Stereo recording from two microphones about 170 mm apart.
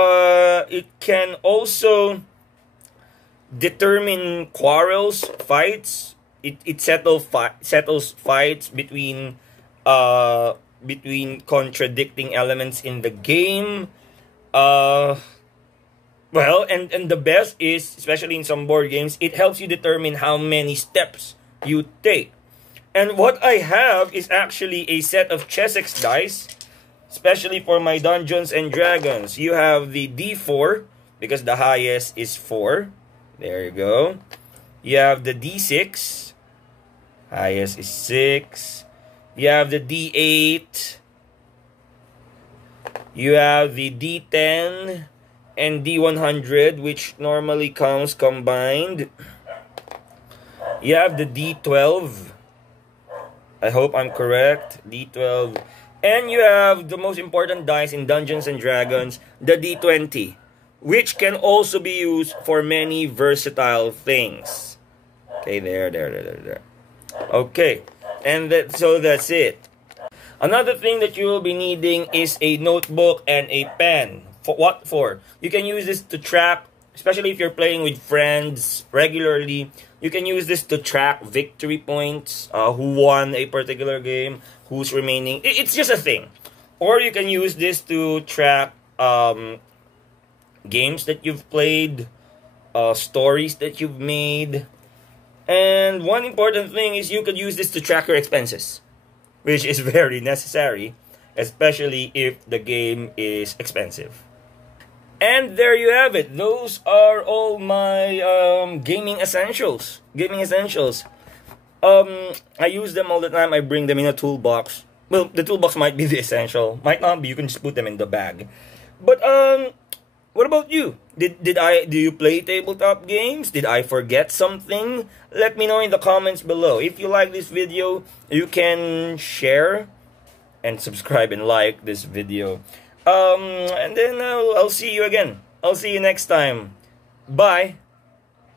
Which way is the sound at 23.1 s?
Centre (ahead or behind).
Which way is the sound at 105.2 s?
Centre (ahead or behind).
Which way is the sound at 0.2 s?
5° left (ahead or behind).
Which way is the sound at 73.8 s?
5° left (ahead or behind).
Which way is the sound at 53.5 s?
Centre (ahead or behind).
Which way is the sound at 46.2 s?
5° left (ahead or behind).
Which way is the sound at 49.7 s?
30° left (ahead or behind).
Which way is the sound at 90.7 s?
Centre (ahead or behind).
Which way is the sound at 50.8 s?
Centre (ahead or behind).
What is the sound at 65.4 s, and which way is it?
Speech, centre (ahead or behind).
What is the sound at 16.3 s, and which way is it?
Speech, centre (ahead or behind).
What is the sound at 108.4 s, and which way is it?
Speech, 10° left (ahead or behind).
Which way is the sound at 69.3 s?
Centre (ahead or behind).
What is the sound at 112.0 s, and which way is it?
Speech, centre (ahead or behind).